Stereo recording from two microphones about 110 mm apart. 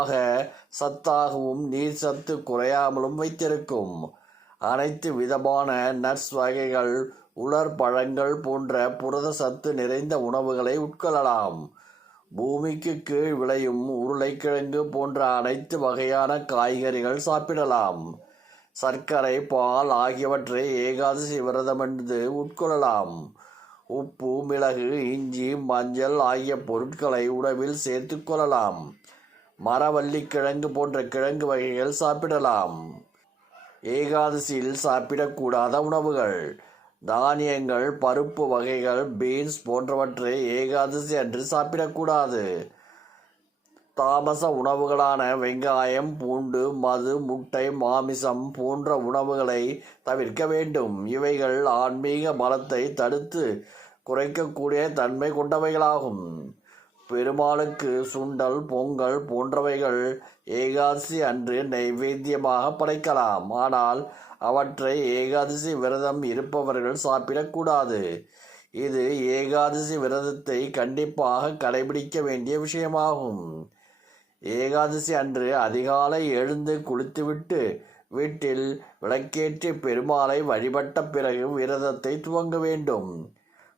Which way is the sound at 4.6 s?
25° left (ahead or behind).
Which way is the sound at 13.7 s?
15° left (ahead or behind).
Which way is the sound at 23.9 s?
10° left (ahead or behind).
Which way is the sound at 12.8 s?
35° left (ahead or behind).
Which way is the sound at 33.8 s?
25° left (ahead or behind).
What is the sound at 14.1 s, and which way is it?
Speech, 35° left (ahead or behind).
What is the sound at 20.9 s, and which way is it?
Speech, 30° left (ahead or behind).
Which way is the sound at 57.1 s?
25° left (ahead or behind).